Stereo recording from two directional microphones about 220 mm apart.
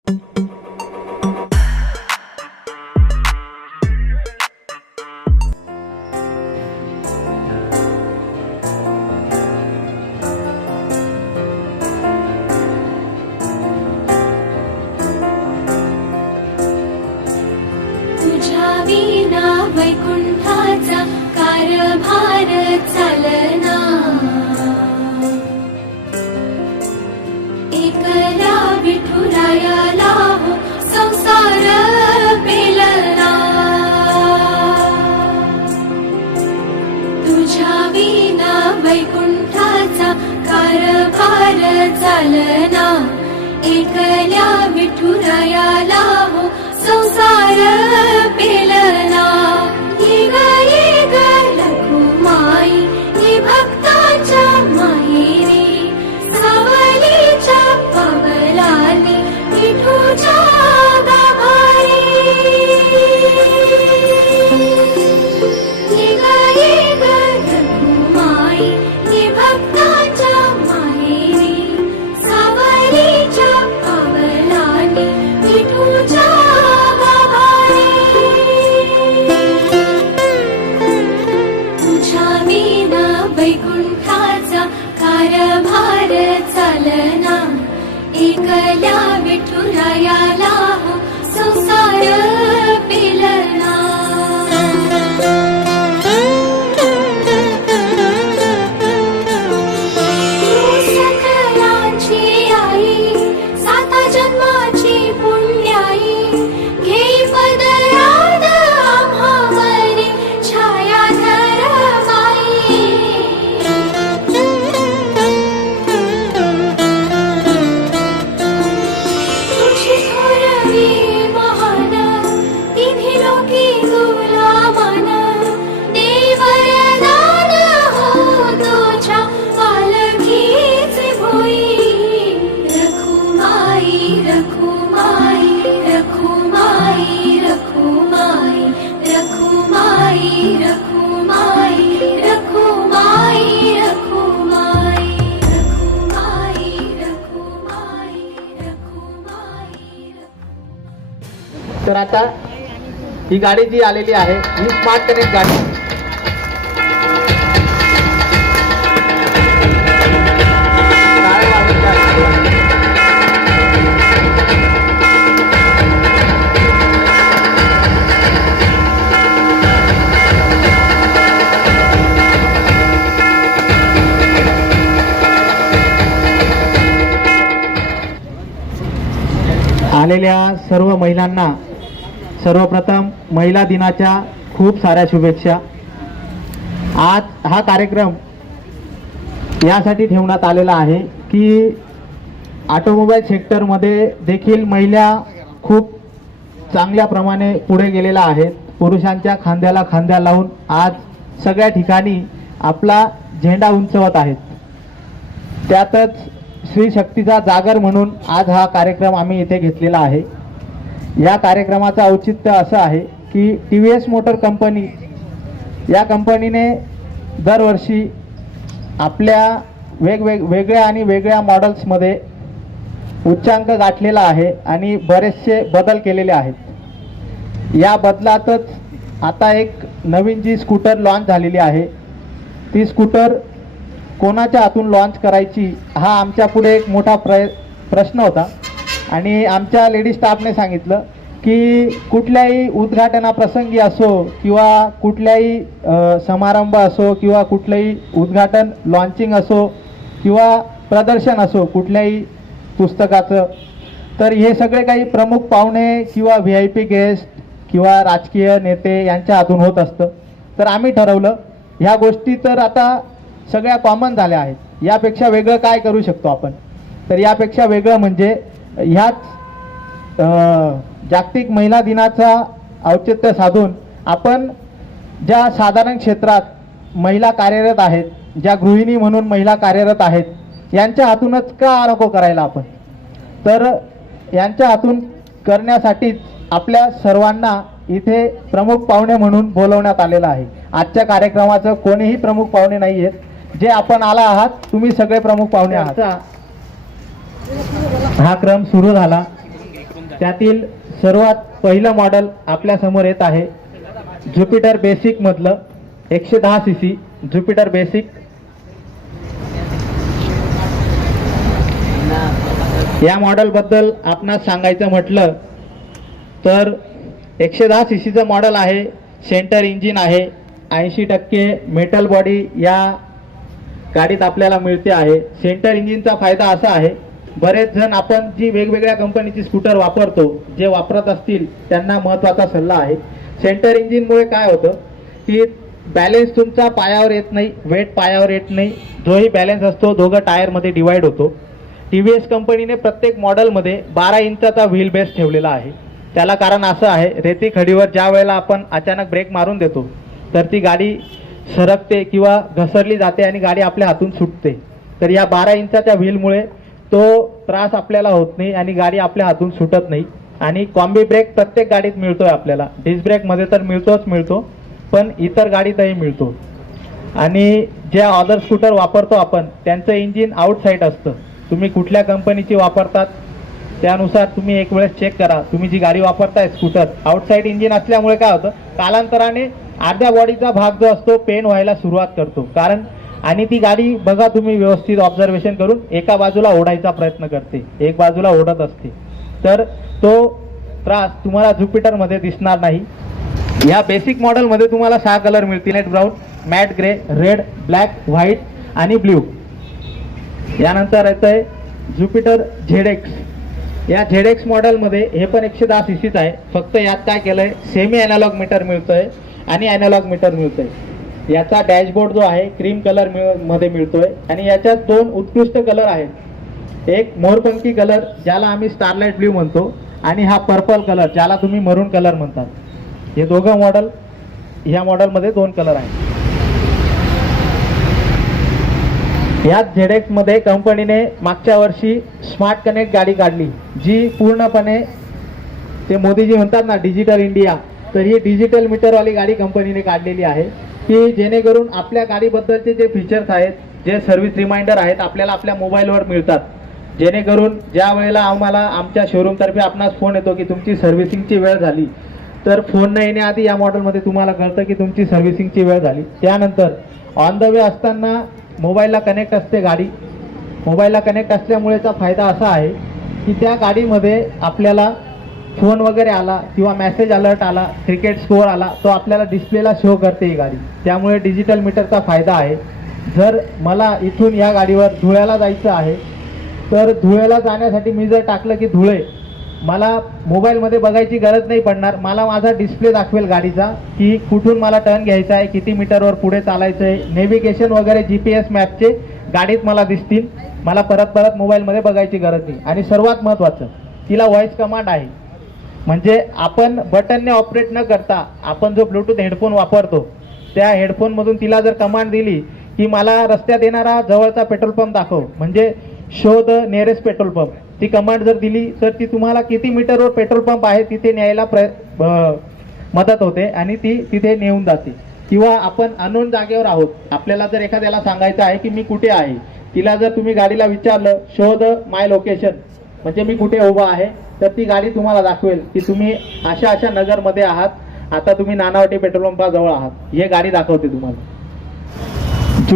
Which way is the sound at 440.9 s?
40° left (ahead or behind).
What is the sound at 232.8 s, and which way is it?
Speech, 20° left (ahead or behind).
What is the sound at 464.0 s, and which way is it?
A man's voice, 35° left (ahead or behind).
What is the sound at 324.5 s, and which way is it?
A man's voice, 40° left (ahead or behind).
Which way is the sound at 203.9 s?
30° left (ahead or behind).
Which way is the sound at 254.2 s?
30° left (ahead or behind).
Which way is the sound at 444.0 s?
40° left (ahead or behind).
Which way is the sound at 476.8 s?
25° left (ahead or behind).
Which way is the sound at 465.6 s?
25° left (ahead or behind).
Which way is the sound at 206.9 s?
35° left (ahead or behind).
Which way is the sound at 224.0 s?
25° left (ahead or behind).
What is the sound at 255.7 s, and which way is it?
A man's voice, 35° left (ahead or behind).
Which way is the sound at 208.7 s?
35° left (ahead or behind).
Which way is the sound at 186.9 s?
30° left (ahead or behind).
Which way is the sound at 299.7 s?
40° left (ahead or behind).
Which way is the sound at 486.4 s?
40° left (ahead or behind).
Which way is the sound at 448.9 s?
30° left (ahead or behind).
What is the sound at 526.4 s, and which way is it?
A man's voice, 40° left (ahead or behind).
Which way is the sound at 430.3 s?
35° left (ahead or behind).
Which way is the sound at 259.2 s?
20° left (ahead or behind).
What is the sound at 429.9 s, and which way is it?
Speech, 15° left (ahead or behind).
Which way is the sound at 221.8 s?
35° left (ahead or behind).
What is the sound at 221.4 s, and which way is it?
A man's voice, 20° left (ahead or behind).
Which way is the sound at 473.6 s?
35° left (ahead or behind).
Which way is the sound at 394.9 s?
35° left (ahead or behind).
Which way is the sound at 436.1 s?
40° left (ahead or behind).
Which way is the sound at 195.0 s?
15° left (ahead or behind).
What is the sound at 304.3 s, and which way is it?
A man's voice, 45° left (ahead or behind).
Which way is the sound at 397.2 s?
30° left (ahead or behind).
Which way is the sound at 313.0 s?
35° left (ahead or behind).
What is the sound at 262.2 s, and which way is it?
A man's voice, 35° left (ahead or behind).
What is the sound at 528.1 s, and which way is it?
A man's voice, 40° left (ahead or behind).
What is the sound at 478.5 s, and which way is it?
A man's voice, 40° left (ahead or behind).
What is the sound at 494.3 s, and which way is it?
A man's voice, 35° left (ahead or behind).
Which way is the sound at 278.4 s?
30° left (ahead or behind).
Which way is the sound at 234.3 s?
30° left (ahead or behind).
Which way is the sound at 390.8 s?
35° left (ahead or behind).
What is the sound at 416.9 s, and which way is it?
A man's voice, 35° left (ahead or behind).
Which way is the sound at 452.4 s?
40° left (ahead or behind).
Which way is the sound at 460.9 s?
40° left (ahead or behind).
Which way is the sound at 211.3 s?
35° left (ahead or behind).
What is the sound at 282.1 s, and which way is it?
A man's voice, 30° left (ahead or behind).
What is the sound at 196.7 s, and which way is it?
Speech, 30° left (ahead or behind).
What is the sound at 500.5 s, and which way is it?
A man's voice, 40° left (ahead or behind).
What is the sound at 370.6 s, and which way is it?
A man's voice, 35° left (ahead or behind).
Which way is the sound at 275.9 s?
35° left (ahead or behind).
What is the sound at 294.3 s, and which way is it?
A man's voice, 20° left (ahead or behind).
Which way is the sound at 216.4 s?
35° left (ahead or behind).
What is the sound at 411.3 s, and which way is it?
Speech, 50° left (ahead or behind).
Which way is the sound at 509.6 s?
40° left (ahead or behind).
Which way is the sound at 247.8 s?
30° left (ahead or behind).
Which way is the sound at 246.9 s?
15° left (ahead or behind).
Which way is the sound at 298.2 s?
25° left (ahead or behind).